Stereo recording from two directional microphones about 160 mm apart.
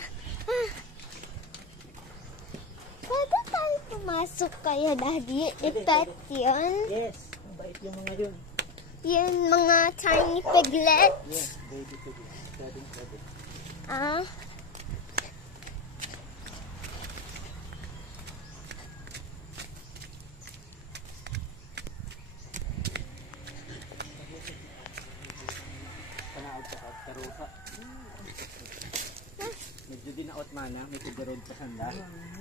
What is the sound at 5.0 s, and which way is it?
Speech, 35° left (ahead or behind).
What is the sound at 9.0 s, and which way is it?
Child singing, 60° left (ahead or behind).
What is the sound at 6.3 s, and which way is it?
Speech, 45° left (ahead or behind).